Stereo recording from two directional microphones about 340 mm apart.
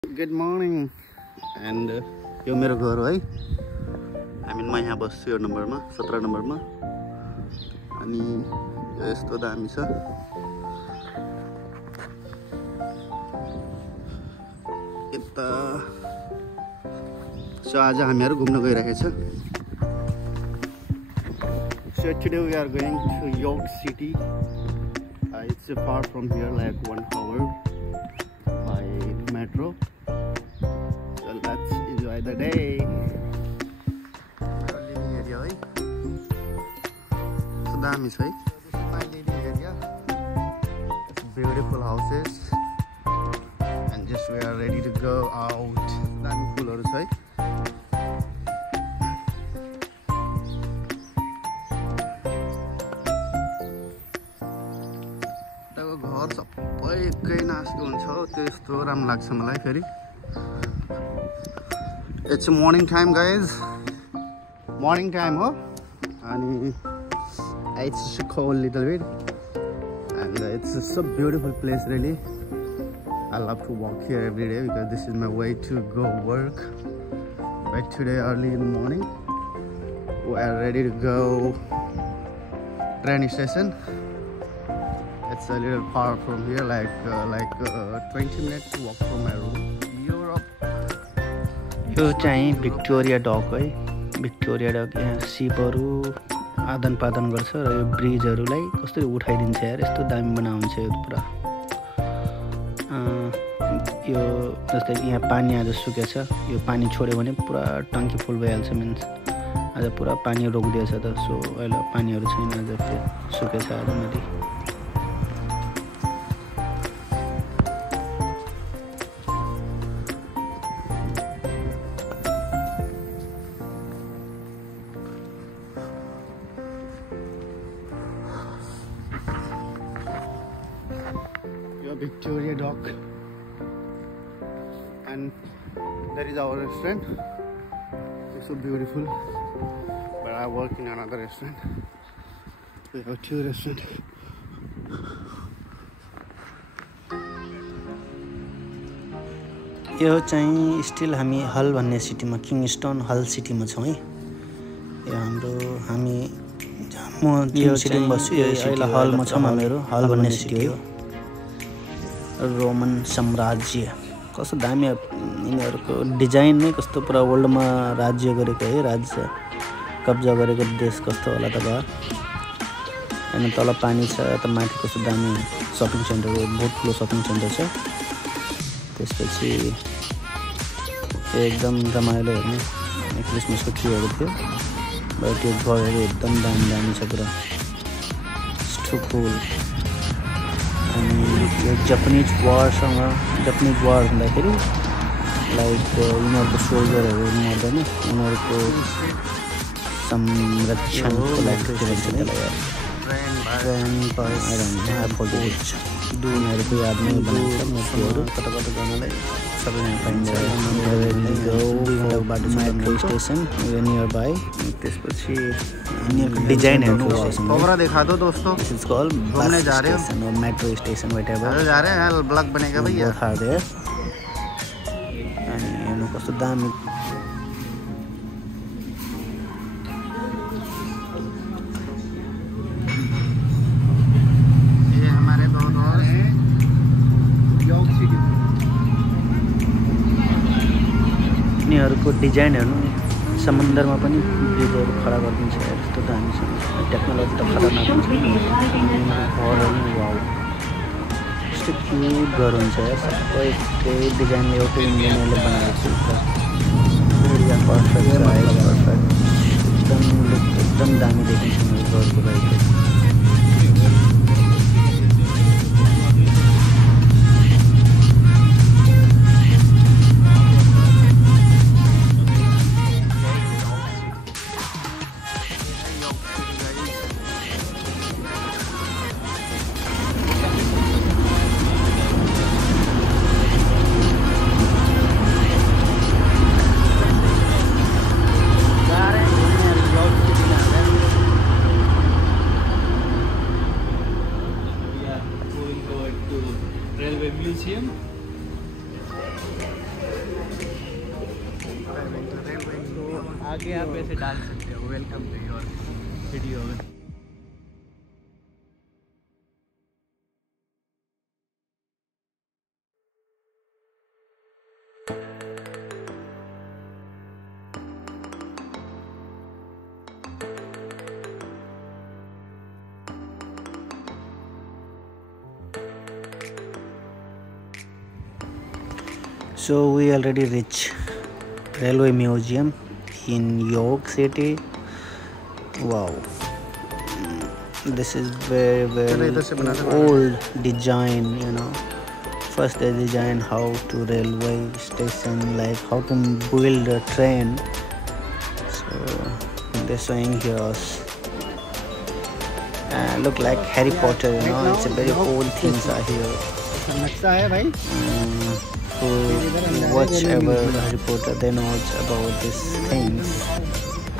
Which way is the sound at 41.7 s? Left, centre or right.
Centre.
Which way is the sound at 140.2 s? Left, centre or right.
Centre.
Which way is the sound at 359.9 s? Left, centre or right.
Centre.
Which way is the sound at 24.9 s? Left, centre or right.
Centre.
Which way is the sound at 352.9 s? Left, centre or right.
Centre.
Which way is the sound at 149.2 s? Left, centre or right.
Centre.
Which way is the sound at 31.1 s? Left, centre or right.
Centre.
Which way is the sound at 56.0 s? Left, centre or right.
Centre.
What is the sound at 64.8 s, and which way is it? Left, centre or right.
Music, centre.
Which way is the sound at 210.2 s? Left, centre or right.
Centre.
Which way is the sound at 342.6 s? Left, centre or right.
Centre.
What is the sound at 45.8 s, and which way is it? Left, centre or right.
Music, centre.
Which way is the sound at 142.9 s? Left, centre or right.
Right.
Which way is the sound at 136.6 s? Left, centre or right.
Centre.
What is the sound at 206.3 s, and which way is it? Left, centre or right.
Speech, centre.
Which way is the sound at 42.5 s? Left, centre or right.
Centre.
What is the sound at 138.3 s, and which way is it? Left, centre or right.
Speech, centre.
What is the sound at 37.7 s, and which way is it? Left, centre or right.
Speech, centre.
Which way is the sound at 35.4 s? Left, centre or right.
Centre.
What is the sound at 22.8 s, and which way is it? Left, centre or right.
Music, centre.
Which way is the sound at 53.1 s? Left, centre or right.
Centre.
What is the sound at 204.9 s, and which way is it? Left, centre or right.
Music, centre.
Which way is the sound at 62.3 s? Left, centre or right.
Centre.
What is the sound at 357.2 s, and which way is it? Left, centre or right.
Speech, right.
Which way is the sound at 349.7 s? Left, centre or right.
Centre.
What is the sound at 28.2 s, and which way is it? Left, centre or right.
Music, centre.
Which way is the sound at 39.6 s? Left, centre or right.
Centre.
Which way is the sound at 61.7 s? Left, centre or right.
Centre.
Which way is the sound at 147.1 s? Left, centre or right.
Centre.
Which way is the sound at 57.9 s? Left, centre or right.
Centre.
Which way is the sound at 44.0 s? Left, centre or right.
Centre.